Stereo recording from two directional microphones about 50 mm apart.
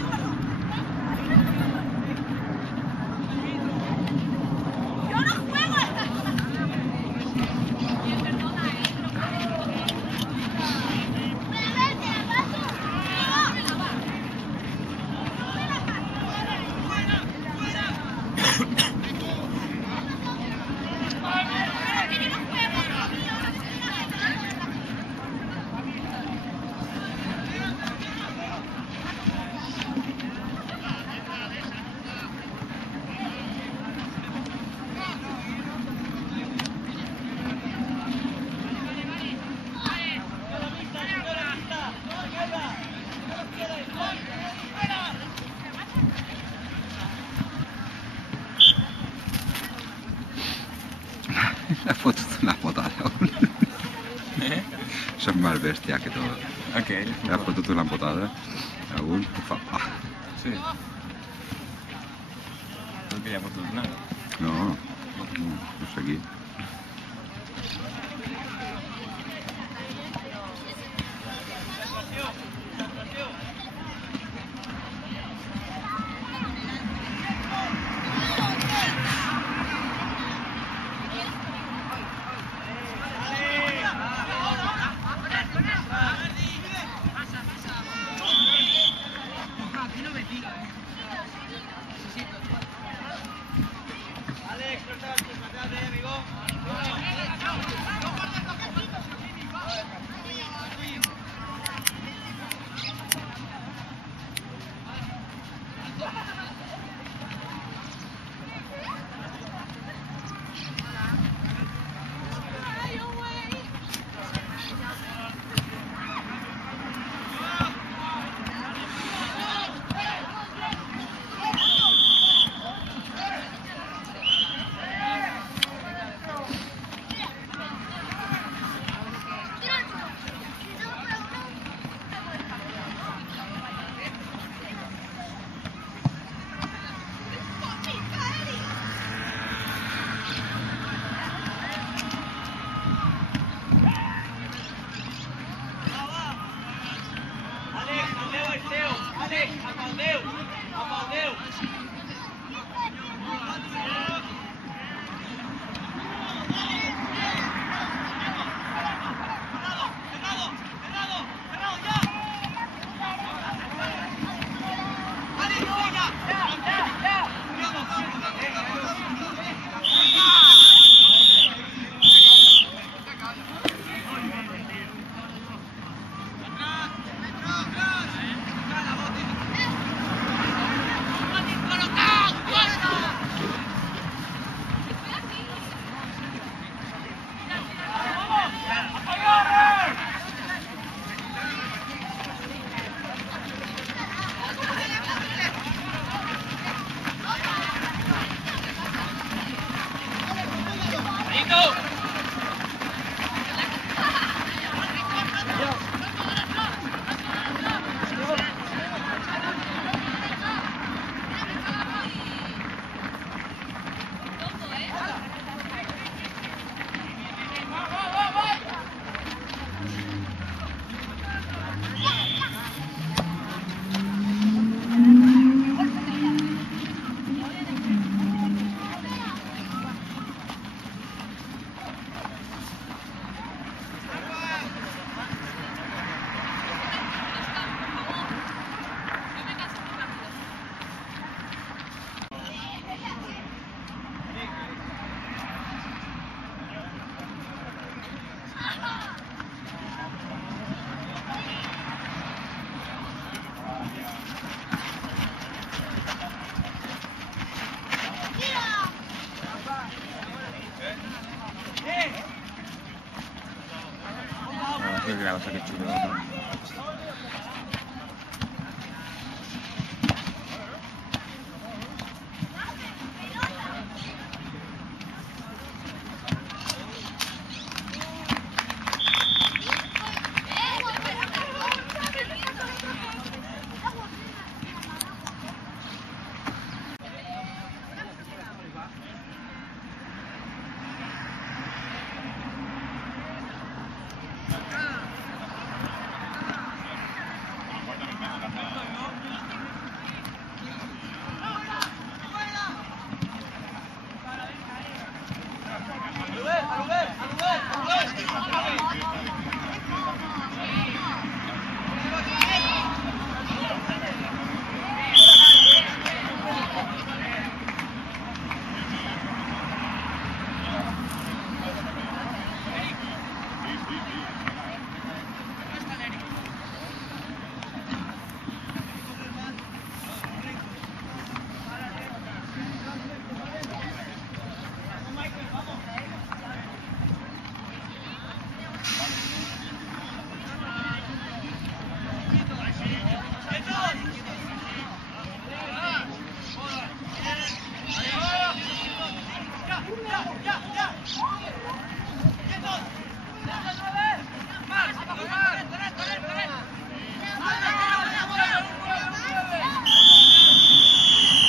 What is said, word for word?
Le ha fotut una potada a un. Eh? Són més bèstia que tot. Aquell. Le ha fotut una potada a un que fa pa. Sí. No que hi ha fotut nada. No, no, no sé qui. Quindi la cosa che ci vuole fare.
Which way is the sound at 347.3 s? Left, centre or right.
Centre.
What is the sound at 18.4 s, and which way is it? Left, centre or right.
Throat clearing, left.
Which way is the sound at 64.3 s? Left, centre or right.
Centre.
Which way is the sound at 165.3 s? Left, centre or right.
Centre.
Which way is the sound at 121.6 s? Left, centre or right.
Centre.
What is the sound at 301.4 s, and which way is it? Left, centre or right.
Whip, centre.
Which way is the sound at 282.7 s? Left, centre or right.
Centre.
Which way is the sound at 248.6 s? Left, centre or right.
Centre.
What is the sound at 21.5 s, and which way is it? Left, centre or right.
Vehicle, centre.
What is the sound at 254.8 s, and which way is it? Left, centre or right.
Clip-clop, centre.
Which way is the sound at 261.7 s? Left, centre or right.
Centre.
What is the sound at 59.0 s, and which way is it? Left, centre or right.
Speech, centre.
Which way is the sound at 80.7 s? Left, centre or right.
Centre.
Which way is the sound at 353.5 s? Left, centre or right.
Centre.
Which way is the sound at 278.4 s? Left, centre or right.
Centre.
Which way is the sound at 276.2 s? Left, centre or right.
Centre.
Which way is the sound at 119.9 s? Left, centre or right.
Centre.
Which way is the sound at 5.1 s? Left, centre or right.
Left.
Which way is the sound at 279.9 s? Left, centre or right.
Centre.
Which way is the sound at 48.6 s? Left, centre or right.
Centre.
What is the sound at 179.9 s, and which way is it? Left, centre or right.
Honk, left.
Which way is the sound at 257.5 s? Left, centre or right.
Centre.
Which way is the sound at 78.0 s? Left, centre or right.
Left.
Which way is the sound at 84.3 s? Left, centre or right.
Centre.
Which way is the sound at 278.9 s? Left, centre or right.
Centre.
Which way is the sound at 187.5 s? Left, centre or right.
Centre.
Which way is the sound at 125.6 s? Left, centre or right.
Centre.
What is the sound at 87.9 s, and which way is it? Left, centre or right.
Run, centre.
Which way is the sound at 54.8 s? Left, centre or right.
Centre.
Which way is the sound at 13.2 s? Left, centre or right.
Left.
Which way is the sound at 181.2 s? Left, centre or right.
Centre.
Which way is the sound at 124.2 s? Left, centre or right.
Centre.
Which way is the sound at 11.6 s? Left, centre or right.
Centre.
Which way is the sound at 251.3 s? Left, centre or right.
Centre.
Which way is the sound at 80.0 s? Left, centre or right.
Centre.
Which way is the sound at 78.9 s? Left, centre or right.
Centre.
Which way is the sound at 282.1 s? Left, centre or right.
Centre.